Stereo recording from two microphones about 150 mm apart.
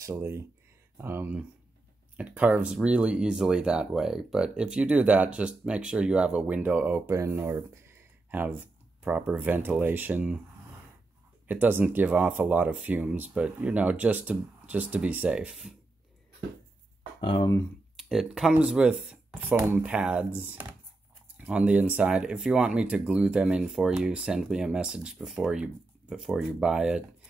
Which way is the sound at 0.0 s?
15° right (ahead or behind).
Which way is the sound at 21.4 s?
10° right (ahead or behind).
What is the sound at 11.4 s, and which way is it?
Speech, 10° right (ahead or behind).